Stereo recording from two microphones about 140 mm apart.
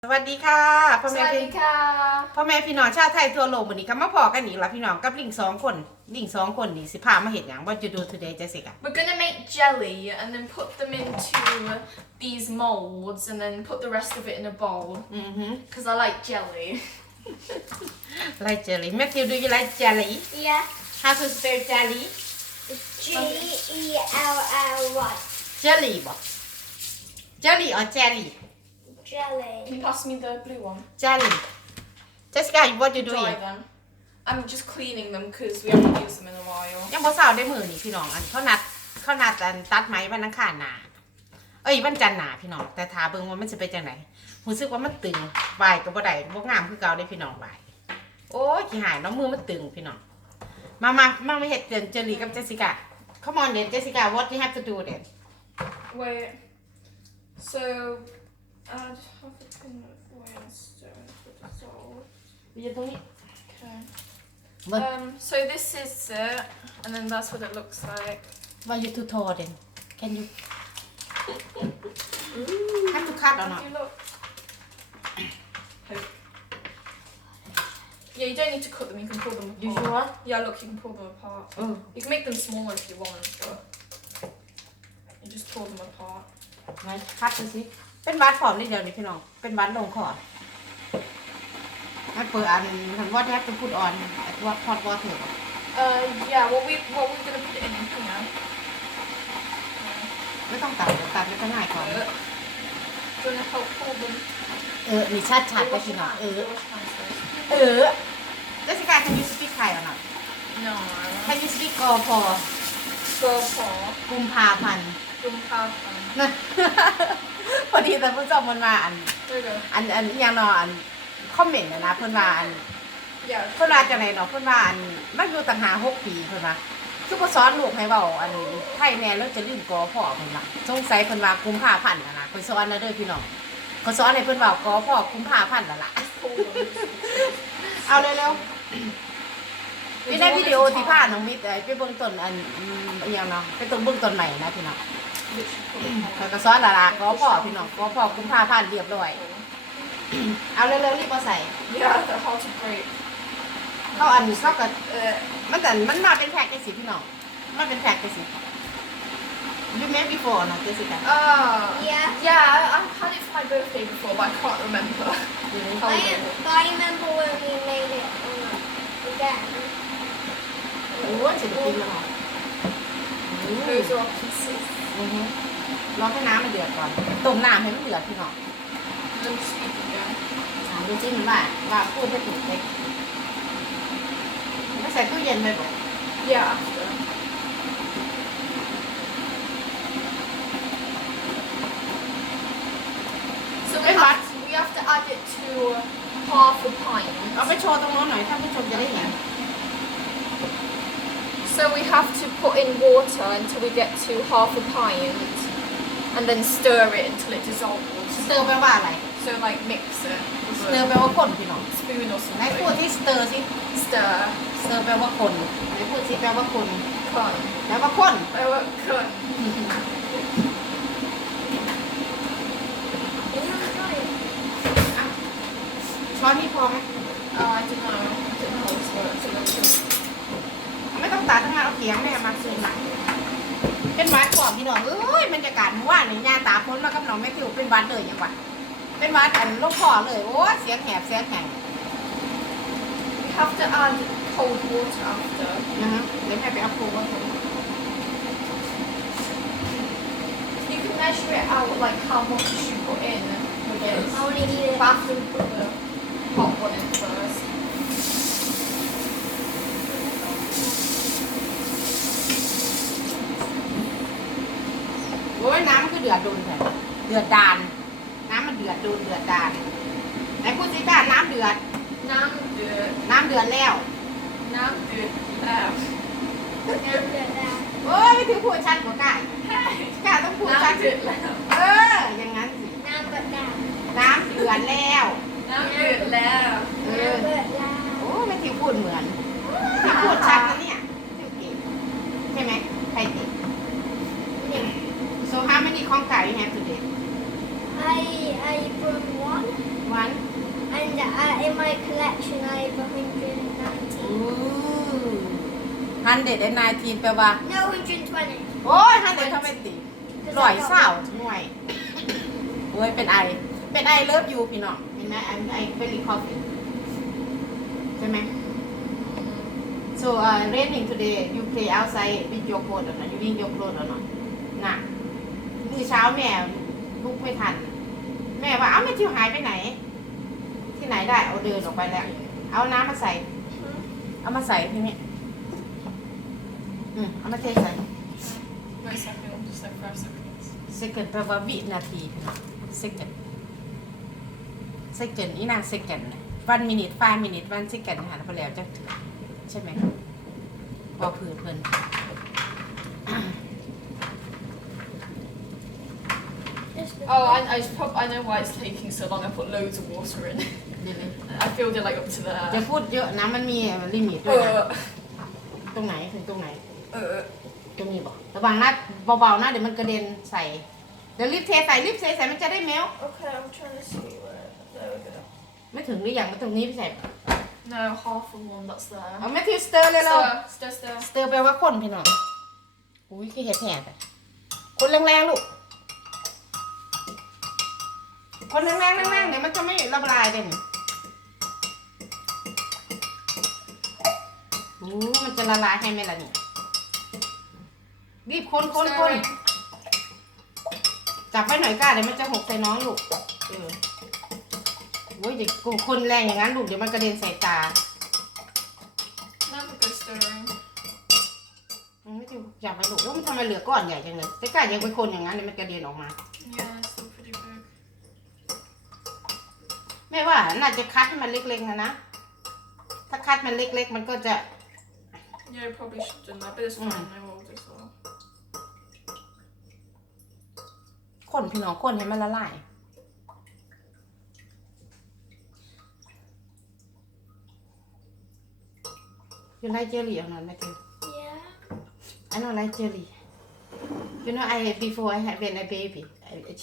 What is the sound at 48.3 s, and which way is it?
A woman's voice, 5° right (ahead or behind).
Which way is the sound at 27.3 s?
10° right (ahead or behind).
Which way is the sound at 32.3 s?
Centre (ahead or behind).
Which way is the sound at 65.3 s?
10° left (ahead or behind).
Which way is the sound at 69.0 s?
30° left (ahead or behind).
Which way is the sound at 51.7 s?
10° left (ahead or behind).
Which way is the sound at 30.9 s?
10° right (ahead or behind).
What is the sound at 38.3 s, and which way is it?
A woman's voice, centre (ahead or behind).